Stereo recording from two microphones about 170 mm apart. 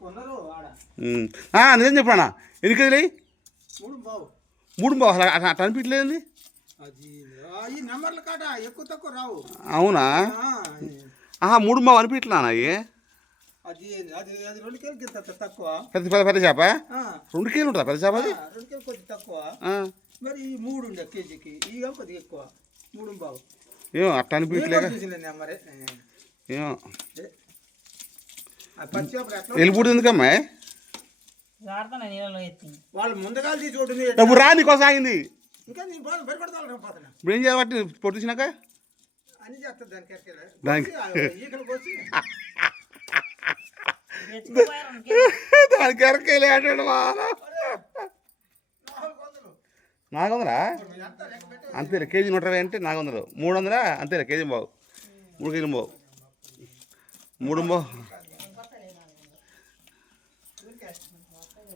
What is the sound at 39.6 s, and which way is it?
A man's voice, 90° right.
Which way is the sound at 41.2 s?
5° right (ahead or behind).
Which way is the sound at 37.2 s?
5° right (ahead or behind).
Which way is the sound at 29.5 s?
5° right (ahead or behind).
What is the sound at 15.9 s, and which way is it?
Speech, 5° right (ahead or behind).